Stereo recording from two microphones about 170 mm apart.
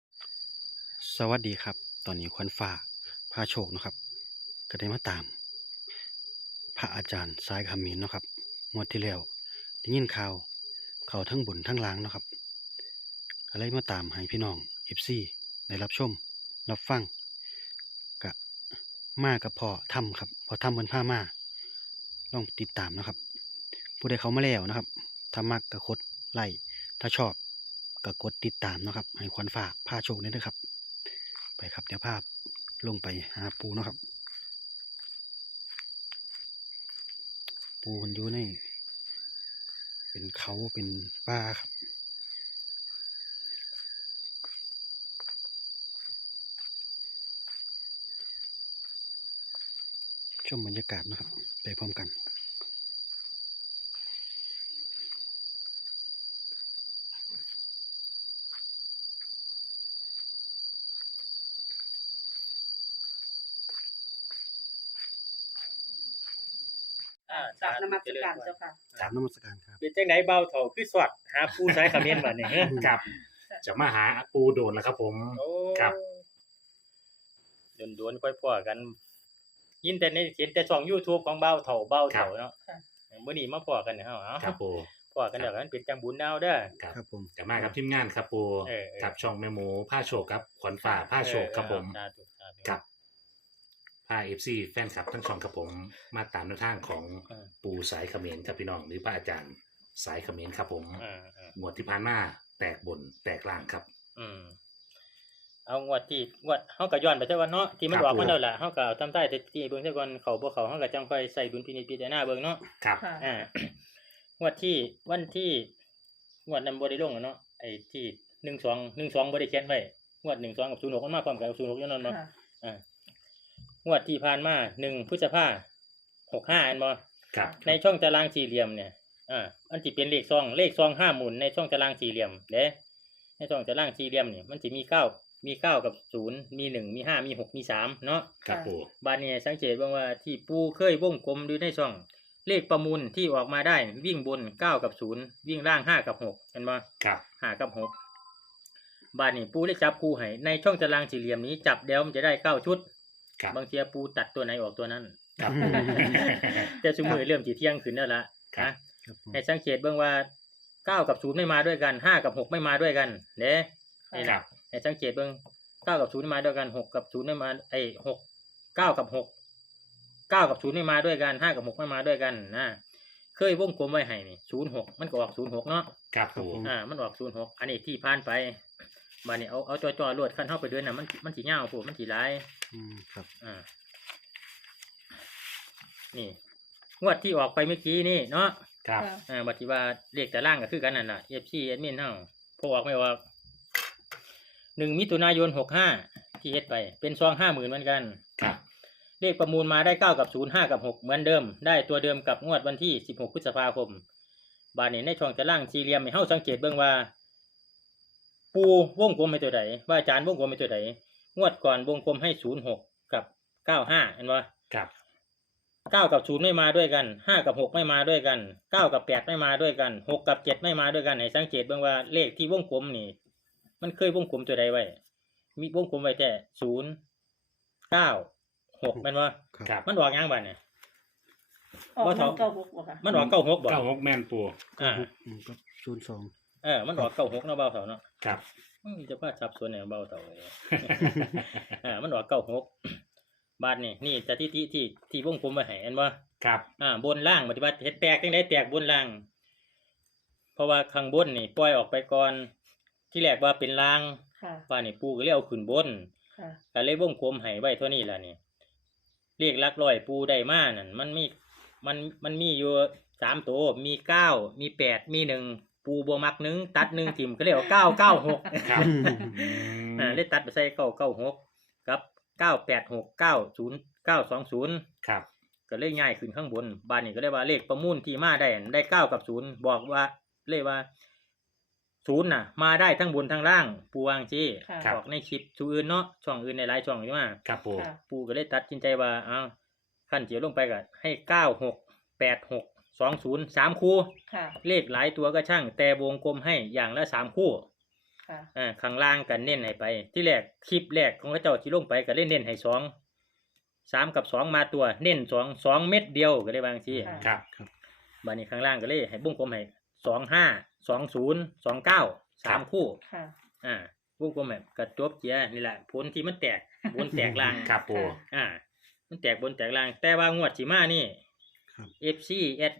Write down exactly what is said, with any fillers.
สวัสดีครับตอนนี้ควันฟ้าพาโชคนะครับก็ได้มาตามพระอาจารย์สายขมิ้นนะครับงวดที่แล้วได้ยินข่าวเขาทั้งบุญทั้งล้างนะครับก็เลยมาตามให้พี่น้องเอฟซีได้รับชมรับฟังกะมากับพ่อถ้ำครับพอถ้ำมันผ้ามาลองติดตามนะครับผู้ใดเขามาแล้วนะครับถ้ามักกะกดไลค์ถ้าชอบกะกดติดตามนะครับให้ควันฟ้าพาโชคนี่ด้วยครับไปครับเดี๋ยวภาพลงไปหาปูนะครับปูมันอยู่ในเป็นเขาเป็นป่าครับชมบรรยากาศนะครับไปพร้อมกันกราบนมัสการเจ้าค่ะกราบนมัสการครับเป็นจังไหนเบาเถาคือสวัสดหาปูสายขมิ้นบัดนี้ครับจะมาหาปูโดนแล้วครับผมครับโดนๆค่อยพ้อกันยินแต่ในเห็นแต่ช่อง YouTube ของเบาเถาเบาเถาเนาะมื้อนี้มาพ้อกันเฮาครับปูพ้อกันแล้วกันเป็นจังบุญดาวเด้อครับผมจะมากับทีมงานครับปูกับช่องแม่หมูผ้าโชคครับขวัญฟ้าผ้าโชคครับผมครับพา เอฟ ซี แฟนคลับทั้งสองกับผมมาตามแนวทางของปูสายเขมรครับพี่น้องหรือพระอาจารย์สายเขมรครับผมงวดที่ผ่านมาแตกบนแตกล่างครับอืมเอางวดที่งวดเฮาก็ย้อนไปซะก่อนเนาะที่มันออกมาแล้วล่ะเฮาก็เอาตามใต้ที่เบิ่งซะก่อนเขาบ่เขาเฮาก็จังค่อยใส่ดุลพินิจพิจารณาเบิ่งเนาะครับอ่างวดที่วันที่งวดนั้นบ่ได้ลงเนาะไอ้ที่หนึ่งสอง หนึ่งสองบ่ได้เขียนไว้งวดหนึ่งสองกับศูนย์หกมันมาพร้อมกันกับศูนย์หกอยู่นั่นเนาะอ่างวดที่ผ่านมาหนึ่งพฤษภาคมหกสิบห้าอันบ่ครับในช่องตารางสี่เหลี่ยมเนี่ยอ่ามันสิเป็นเลขซองเลขซองห้าหมุนในช่องตารางสี่เหลี่ยมเด้ในช่องตารางสี่เหลี่ยมเนี่ยมันสิมีเก้ามีเก้ากับศูนย์มีหนึ่งมีห้ามีหกมีสามเนาะครับปู่บัดนี้สังเกตว่าว่าที่ปู่เคยวงกลมดูในช่องเลขประมูลที่ออกมาได้วิ่งบนเก้ากับศูนย์วิ่งล่างห้ากับหกเห็นบ่ครับห้ากับหกบัดนี้ปู่ได้จับคู่ให้ในช่องตารางสี่เหลี่ยมนี้จับแล้วมันจะได้เก้าชุดบางทีปูตัดตัวไหนออกตัวนั้นแต่สมมุติเริ่มสิเที่ยงขึ้นแล้วล่ะนะให้สังเกตเบิ่งว่าเก้ากับศูนย์ไม่มาด้วยกันห้ากับหกไม่มาด้วยกันเด้นี่ล่ะให้สังเกตเบิ่งเก้ากับศูนย์มาด้วยกันหกกับศูนย์ไม่มาไอ้หก เก้ากับหก เก้ากับศูนย์ไม่มาด้วยกันห้ากับหกไม่มาด้วยกันนะเคยวงกลมไว้ให้นี่ศูนย์หกมันก็ออกศูนย์หกเนาะครับผมอ่ามันออกศูนย์หกอันนี้ที่ผ่านไปมาเนี่ยเอาเอาจอจอรวดขั้นเข้าไปเดินน่ะมันมันสีเงาผมมันสีลายอืมครับอ่านี่งวดที่ออกไปเมื่อกี้นี่เนาะครับอ่าบัดที่ว่าเลขแต่ล่างก็คือกันนั่นแหละเอฟซีเอดมินเฮาพอออกไม่ออกหนึ่งมิถุนายนหกห้าที่เฮ็ดไปเป็นซองห้าหมื่นเหมือนกันครับเลขประมูลมาได้เก้ากับศูนย์ห้ากับหกเหมือนเดิมได้ตัวเดิมกับงวดวันที่สิบหกพฤษภาคมบาดนี้ในช่องแต่ล่างสี่เหลี่ยมให้เฮาสังเกตเบิ่งว่าปูวงกลมให้ตัวใดว่าอาจารย์วงกลมให้ตัวใดงวดก่อนวงกลมให้ศูนย์หกกับเก้าห้าเห็นบ่ครับเก้ากับศูนย์ไม่มาด้วยกันห้ากับหกไม่มาด้วยกันเก้ากับแปดไม่มาด้วยกันหกกับเจ็ดไม่มาด้วยกันให้สังเกตเบิ่งว่าเลขที่วงกลมนี่มันเคยวงกลมตัวใดไว้มีวงกลมไว้แต่ศูนย์เก้าหกแม่นบ่ครับมันออกยังบัดเนี่ยออกเก้าหกบ่ค่ะมันออกเก้าหกบ่เก้าหกแม่นปู่อ่ากับศูนย์สองเออมันออกเก้าหกเนาะเบาเฒ่าเนาะครับจะพาสับสนเนี่ยเบาเฒ่าเลยอ่ามันออกเก้าหกบาทนี่นี่สถิติที่ที่วงกลมไว้ให้เห็นบ่ครับอ่าบนล่างปฏิบัติเฮ็ดแตกจังได๋แตกบนล่างเพราะว่าข้างบนนี่ปล่อยออกไปก่อนที่แรกว่าเป็นล่างค่ะว่านี่ปูก็เลยเอาขึ้นบนค่ะก็เลยวงกลมให้ไว้เท่านี้ล่ะนี่เลขหลักร้อยปูได้มานั่นมันมีมันมันมีอยู่สามตัวมีเก้ามีแปดมีหนึ่งปูบ่มักหนึ่งตัดหนึ่งทิ่มก็เลยเอาเก้า เก้าหกครับอ่าเลยตัดไปใส่เก้า เก้าหกกับเก้าแปดหกเก้าศูนย์เก้าสองศูนย์ครับก็เลยง่ายขึ้นข้างบนบ้านนี้ก็เรียกว่าเลขประมูลที่มาได้ได้เก้ากับศูนย์บอกว่าเรียกว่าศูนย์น่ะมาได้ทั้งบนทั้งล่างปูวางจี้บอกในคลิปช่องอื่นเนาะช่องอื่นในหลายช่องใช่ไหมครับปูปูก็เลยตัดสินใจว่าอ้าวขั้นเจียวลงไปก็ให้เก้าหกแปดหกสองศูนย์สามคู่เลขหลายตัวก็ช่างแต่วงกลมให้อย่างละสามคู่อ่าข้างล่างกันเน้นให้ไปที่แรกคลิปแรกของพระเจ้าที่ลงไปก็เล่นเน้นให้สองสามกับสองมาตัวเน้นสองสองเม็ดเดียวก็เลยบางทีครับบานนี้ข้างล่างก็เลยให้วงกลมให้สองห้าสองศูนย์สองเก้าสามคู่อ่าวงกลมแบบกระจบเจียนี่แหละผลที่มันแตกบนแตกล่างครับปูอ่ามันแตกบนแตกล่างแต่ว่างวดสีมานี่เอฟซีเอส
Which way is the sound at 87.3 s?
65° right (ahead or behind).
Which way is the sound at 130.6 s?
10° right (ahead or behind).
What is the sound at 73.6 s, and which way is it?
Speech, 60° right (ahead or behind).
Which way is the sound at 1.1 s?
Centre (ahead or behind).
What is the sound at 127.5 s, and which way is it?
Speech, 15° right (ahead or behind).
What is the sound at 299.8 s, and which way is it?
Speech, 25° right (ahead or behind).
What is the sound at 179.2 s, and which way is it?
Speech, centre (ahead or behind).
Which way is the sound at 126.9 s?
60° right (ahead or behind).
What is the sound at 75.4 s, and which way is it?
Speech, 5° right (ahead or behind).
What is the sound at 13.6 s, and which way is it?
Speech, centre (ahead or behind).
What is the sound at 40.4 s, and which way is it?
Speech, centre (ahead or behind).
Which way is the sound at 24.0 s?
Centre (ahead or behind).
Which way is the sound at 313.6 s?
30° right (ahead or behind).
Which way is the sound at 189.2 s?
Centre (ahead or behind).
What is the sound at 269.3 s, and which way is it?
Speech, 20° right (ahead or behind).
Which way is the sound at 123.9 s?
55° right (ahead or behind).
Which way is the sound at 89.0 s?
70° right (ahead or behind).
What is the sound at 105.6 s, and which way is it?
Speech, 5° right (ahead or behind).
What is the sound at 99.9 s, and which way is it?
Speech, 80° right.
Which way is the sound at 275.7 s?
25° right (ahead or behind).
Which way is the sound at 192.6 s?
35° right (ahead or behind).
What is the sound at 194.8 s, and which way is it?
Speech, 30° right (ahead or behind).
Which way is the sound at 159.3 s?
5° right (ahead or behind).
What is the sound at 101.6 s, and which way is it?
Speech, 75° right (ahead or behind).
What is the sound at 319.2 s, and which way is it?
Speech, 25° right (ahead or behind).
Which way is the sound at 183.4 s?
5° right (ahead or behind).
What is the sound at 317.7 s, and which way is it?
Speech, 30° right (ahead or behind).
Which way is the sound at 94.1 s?
75° right (ahead or behind).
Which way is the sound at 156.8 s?
5° right (ahead or behind).